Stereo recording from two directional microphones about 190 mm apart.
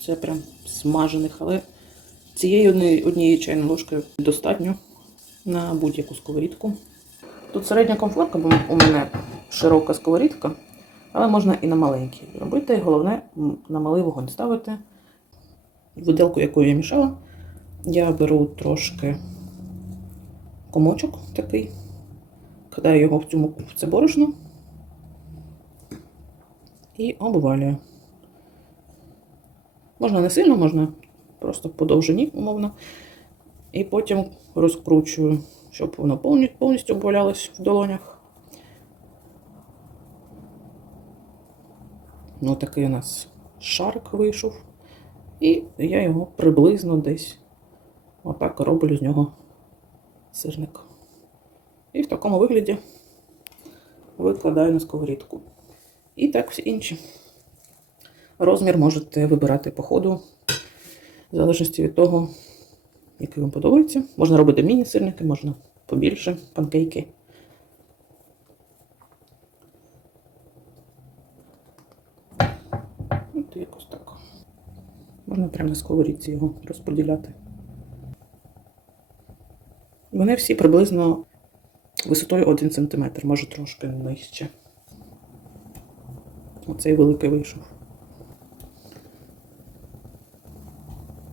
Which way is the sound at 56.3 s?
50° right (ahead or behind).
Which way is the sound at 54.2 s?
35° right (ahead or behind).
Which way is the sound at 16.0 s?
45° right (ahead or behind).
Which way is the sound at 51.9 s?
40° right (ahead or behind).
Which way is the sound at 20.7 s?
45° right (ahead or behind).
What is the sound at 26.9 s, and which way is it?
Speech, 40° right (ahead or behind).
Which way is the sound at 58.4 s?
45° right (ahead or behind).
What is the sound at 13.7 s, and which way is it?
Speech, 15° right (ahead or behind).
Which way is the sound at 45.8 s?
45° right (ahead or behind).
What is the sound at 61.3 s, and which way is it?
Speech, 45° right (ahead or behind).